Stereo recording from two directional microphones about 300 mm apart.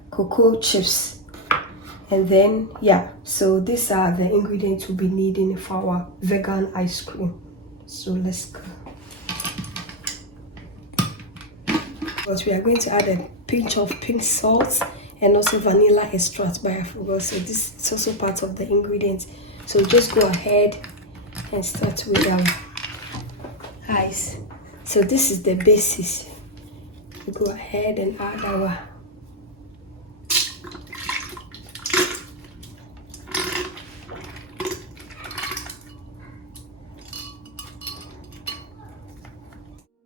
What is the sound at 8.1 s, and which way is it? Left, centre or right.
Speech, centre.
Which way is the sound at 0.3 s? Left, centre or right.
Centre.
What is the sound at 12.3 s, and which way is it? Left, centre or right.
Speech, left.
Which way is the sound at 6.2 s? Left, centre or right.
Centre.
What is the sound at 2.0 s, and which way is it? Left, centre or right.
Speech, centre.